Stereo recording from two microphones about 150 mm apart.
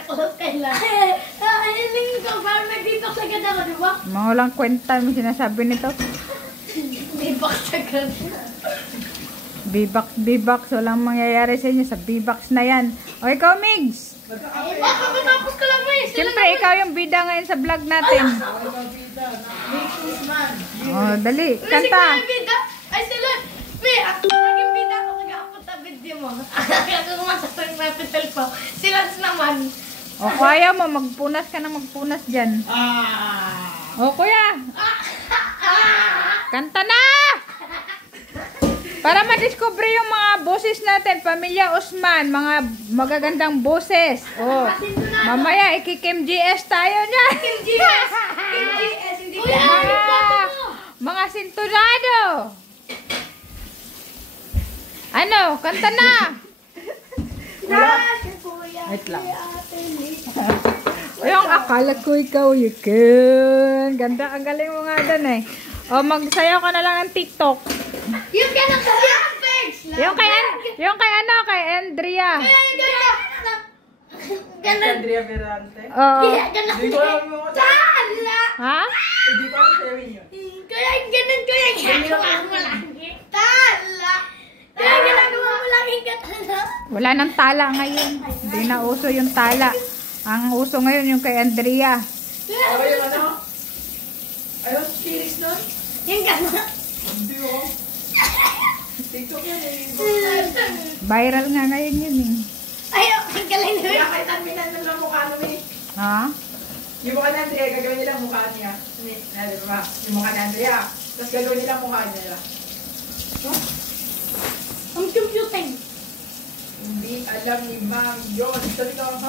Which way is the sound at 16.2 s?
10° right (ahead or behind).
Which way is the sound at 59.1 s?
15° left (ahead or behind).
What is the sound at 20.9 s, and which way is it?
Speech, 15° right (ahead or behind).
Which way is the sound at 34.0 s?
50° right (ahead or behind).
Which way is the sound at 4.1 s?
10° right (ahead or behind).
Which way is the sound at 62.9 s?
10° right (ahead or behind).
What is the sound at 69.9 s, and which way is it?
Speech, 10° right (ahead or behind).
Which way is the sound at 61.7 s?
25° right (ahead or behind).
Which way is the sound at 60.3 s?
35° left (ahead or behind).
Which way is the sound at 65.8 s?
5° right (ahead or behind).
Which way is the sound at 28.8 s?
5° left (ahead or behind).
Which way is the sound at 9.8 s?
15° right (ahead or behind).